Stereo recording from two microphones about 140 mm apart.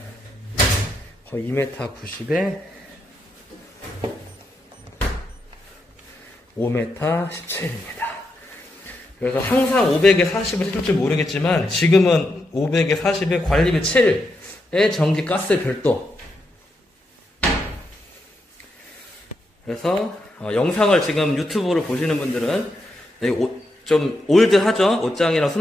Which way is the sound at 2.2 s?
5° right (ahead or behind).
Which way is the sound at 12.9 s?
5° left (ahead or behind).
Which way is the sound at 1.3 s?
15° left (ahead or behind).